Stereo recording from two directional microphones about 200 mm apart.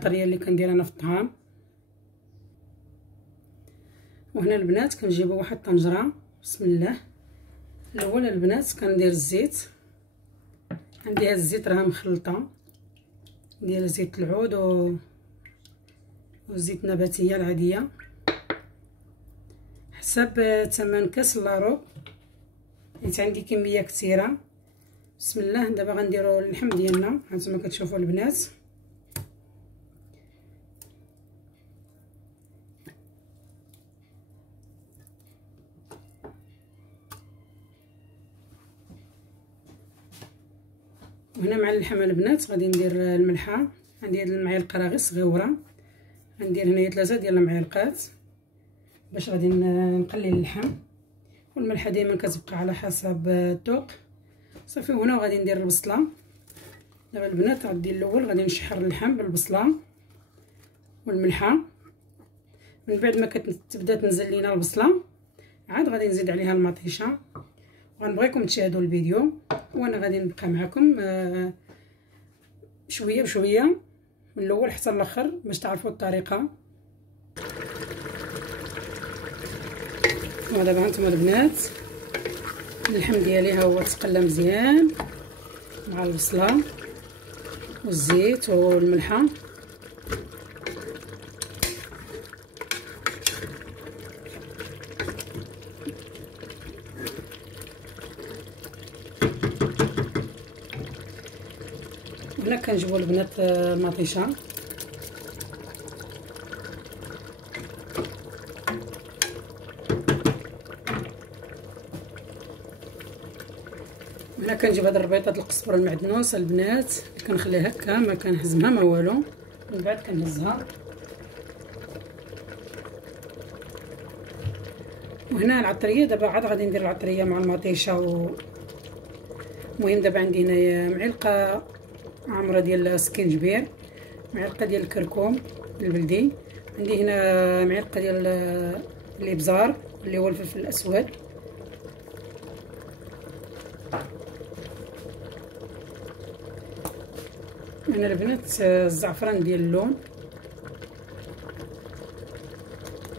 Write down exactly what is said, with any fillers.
الطريقه اللي كندير انا في الطعام. وهنا البنات كنجيبوا واحد الطنجره. بسم الله. الاول البنات كندير الزيت. عندي هذا الزيت راه مخلطه ديال زيت العود و وزيت نباتيه العاديه حسب ثمن كاس لاروب، حيت عندي كميه كثيره. بسم الله. دابا غنديروا اللحم ديالنا هانتوما كتشوفوا البنات. وهنا مع اللحم البنات غادي ندير الملحه. عندي هاد المعالق راه غير صغيوره، غندير هنايا ثلاثه ديال المعالقات باش غادي نقلي اللحم. والملحه دائما كتبقى على حسب الذوق صافي. هنا وغادي ندير البصله. دابا البنات غادي الاول غادي نشحر اللحم بالبصله والملحه. من بعد ما كتبدا تنزل لينا البصله عاد غادي نزيد عليها المطيشه. وغنبغيكم تشاهدوا الفيديو وانا غادي نبقى معكم آه شويه بشويه من الاول حتى الاخر باش تعرفوا الطريقه. ودابا هانتوما البنات اللحم ديالي ها هو تقلى مزيان مع البصله والزيت والملحه. هنا كنجيبوا البنات المطيشه. هنا كنجيب هاد الربيطات القزبر المعدنوس البنات كنخليها هكا ما كنحزمها ما والو. من بعد كنهزها. وهنا العطريه. دابا عاد غادي ندير العطريه مع المطيشه. و المهم دابا عندي هنايا معلقه عامره ديال السكينجبير، معلقه ديال الكركم البلدي، عندي هنا معلقه ديال الابزار اللي هو الفلفل الاسود، هنا البنات الزعفران ديال اللون،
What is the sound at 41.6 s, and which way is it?
Speech, 55° left (ahead or behind).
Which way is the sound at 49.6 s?
50° left (ahead or behind).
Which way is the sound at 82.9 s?
55° right (ahead or behind).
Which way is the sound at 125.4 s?
55° right (ahead or behind).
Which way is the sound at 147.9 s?
50° right (ahead or behind).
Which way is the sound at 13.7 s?
60° left (ahead or behind).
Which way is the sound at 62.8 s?
55° left (ahead or behind).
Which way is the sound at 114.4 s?
55° right (ahead or behind).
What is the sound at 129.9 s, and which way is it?
Speech, 55° right (ahead or behind).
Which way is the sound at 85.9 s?
50° right (ahead or behind).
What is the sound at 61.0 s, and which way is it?
A woman's voice, 55° left (ahead or behind).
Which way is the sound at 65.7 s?
60° left (ahead or behind).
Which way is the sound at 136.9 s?
50° right (ahead or behind).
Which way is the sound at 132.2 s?
50° right (ahead or behind).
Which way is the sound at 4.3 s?
60° left (ahead or behind).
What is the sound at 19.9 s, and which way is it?
Speech, 55° left (ahead or behind).